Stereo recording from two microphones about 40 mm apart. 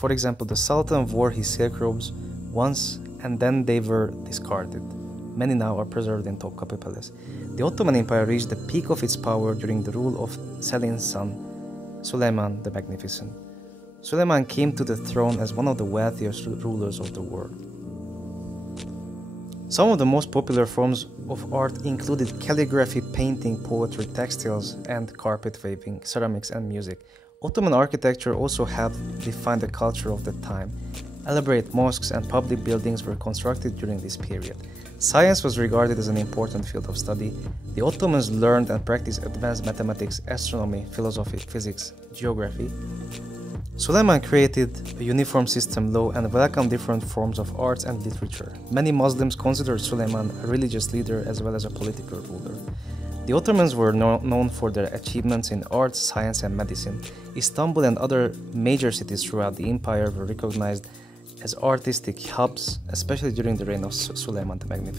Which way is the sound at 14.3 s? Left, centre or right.
Left.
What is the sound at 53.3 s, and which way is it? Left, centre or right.
Speech, centre.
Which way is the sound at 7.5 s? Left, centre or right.
Left.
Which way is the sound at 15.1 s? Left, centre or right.
Centre.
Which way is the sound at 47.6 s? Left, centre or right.
Centre.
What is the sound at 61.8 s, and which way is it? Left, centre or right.
Speech, left.